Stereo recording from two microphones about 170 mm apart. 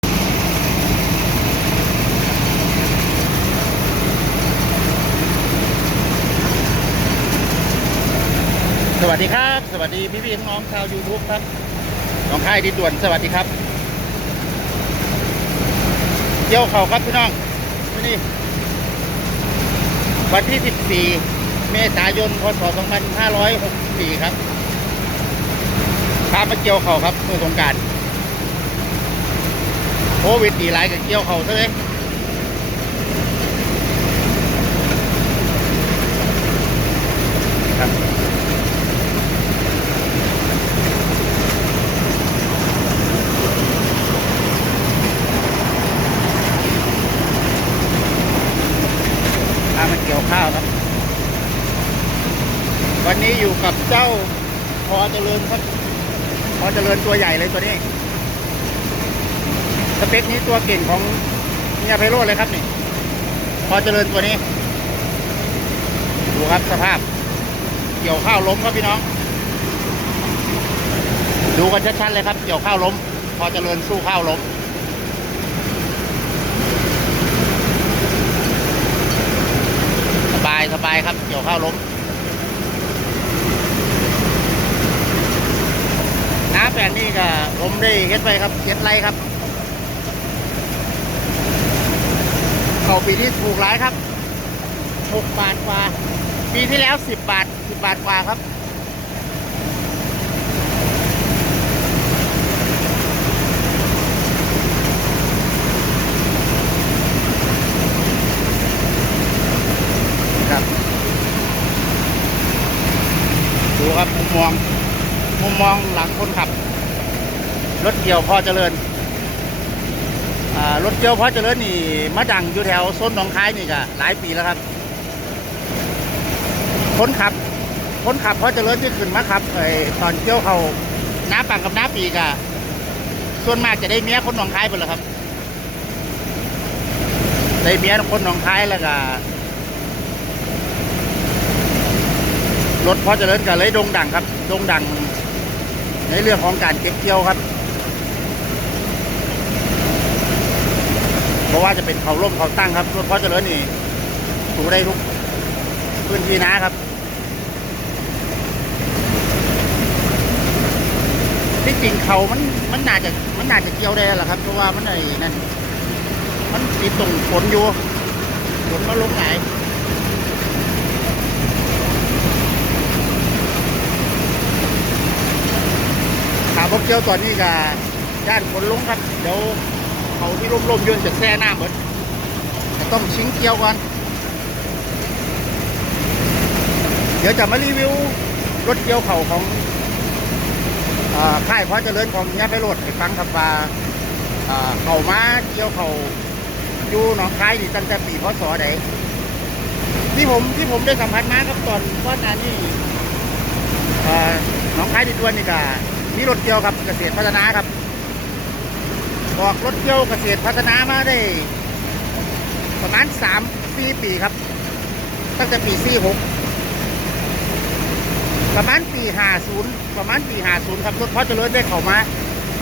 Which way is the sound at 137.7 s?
10° left (ahead or behind).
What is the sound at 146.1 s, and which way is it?
Speech, 15° left (ahead or behind).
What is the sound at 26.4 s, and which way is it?
Speech, 5° left (ahead or behind).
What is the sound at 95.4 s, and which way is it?
Speech, 20° right (ahead or behind).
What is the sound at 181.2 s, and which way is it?
Speech, 10° left (ahead or behind).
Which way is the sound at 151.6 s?
15° left (ahead or behind).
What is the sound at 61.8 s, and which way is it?
Speech, 15° left (ahead or behind).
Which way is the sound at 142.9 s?
5° left (ahead or behind).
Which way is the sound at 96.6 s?
10° left (ahead or behind).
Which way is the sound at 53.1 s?
5° left (ahead or behind).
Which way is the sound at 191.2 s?
15° left (ahead or behind).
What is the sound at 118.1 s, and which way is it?
Speech, 5° left (ahead or behind).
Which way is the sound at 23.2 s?
10° right (ahead or behind).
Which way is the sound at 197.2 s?
15° left (ahead or behind).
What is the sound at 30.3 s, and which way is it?
Speech, 5° left (ahead or behind).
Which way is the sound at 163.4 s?
20° left (ahead or behind).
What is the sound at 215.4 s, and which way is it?
Speech, 20° left (ahead or behind).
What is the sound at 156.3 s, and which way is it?
Speech, 10° left (ahead or behind).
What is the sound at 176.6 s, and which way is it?
Speech, 20° left (ahead or behind).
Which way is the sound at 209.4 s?
15° left (ahead or behind).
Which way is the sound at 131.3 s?
Centre (ahead or behind).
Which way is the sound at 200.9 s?
10° right (ahead or behind).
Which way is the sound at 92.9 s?
20° left (ahead or behind).